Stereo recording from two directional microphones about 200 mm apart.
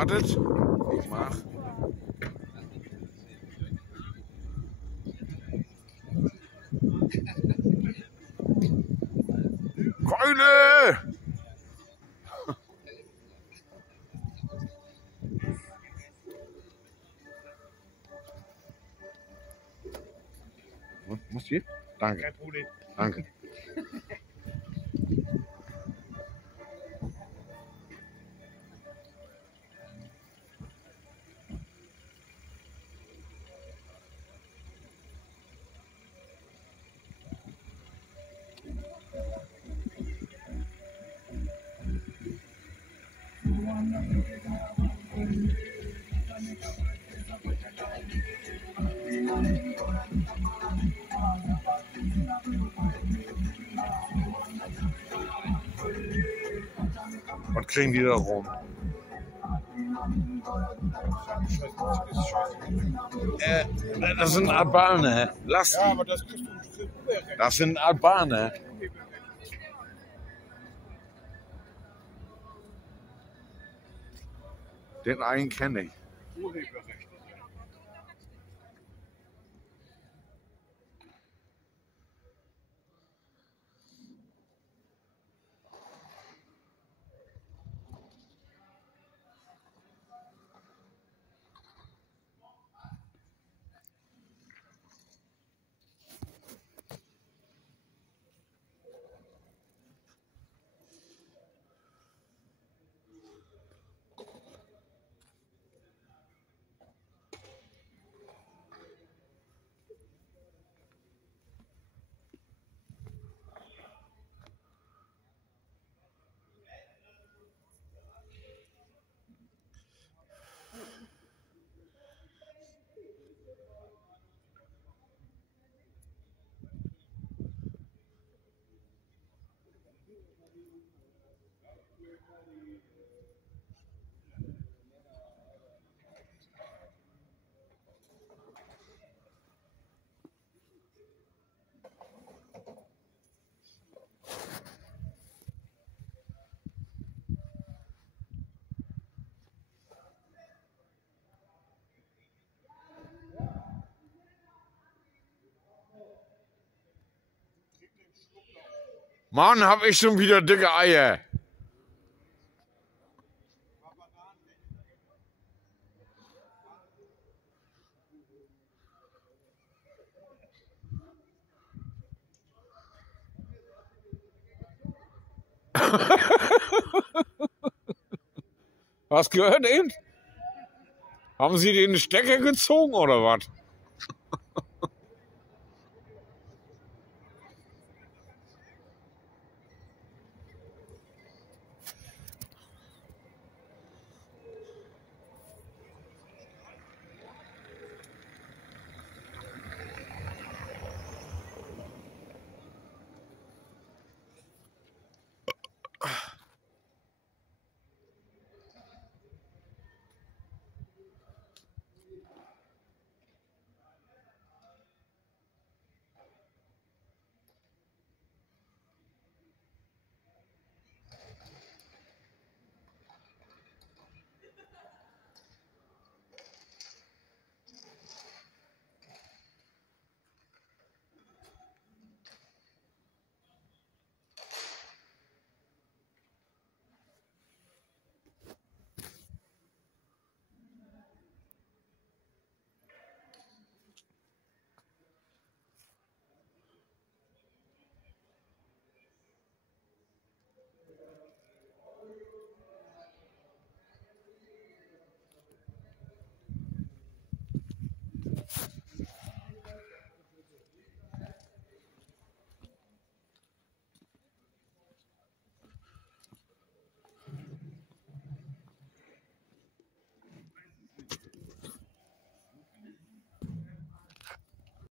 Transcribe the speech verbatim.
Wartet, ich mach. Keule! Muss hier? Danke. Kein Problem. Danke. Was kriegen die da rum? Äh, das sind Albaner. Lass ja, aber das kriegst du. Das sind Albaner. Den einen kenne ich. Mann, hab ich schon wieder dicke Eier. Was gehört eben? Haben Sie den Stecker gezogen oder was?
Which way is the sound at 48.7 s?
40° right (ahead or behind).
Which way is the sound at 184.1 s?
Centre (ahead or behind).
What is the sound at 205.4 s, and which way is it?
Clock, centre (ahead or behind).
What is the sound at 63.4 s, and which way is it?
A man's voice, centre (ahead or behind).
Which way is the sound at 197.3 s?
80° left.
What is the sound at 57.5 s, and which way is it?
Speech, 5° right (ahead or behind).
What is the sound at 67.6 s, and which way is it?
Speech, 10° left (ahead or behind).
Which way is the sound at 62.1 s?
Centre (ahead or behind).